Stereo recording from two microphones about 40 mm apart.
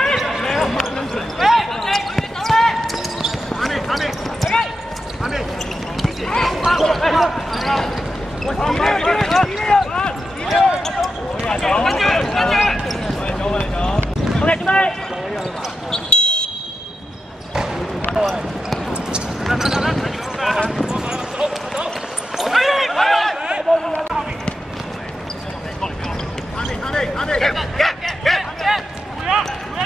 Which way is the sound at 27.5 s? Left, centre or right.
Centre.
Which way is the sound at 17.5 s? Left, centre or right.
Centre.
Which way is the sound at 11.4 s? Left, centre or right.
Centre.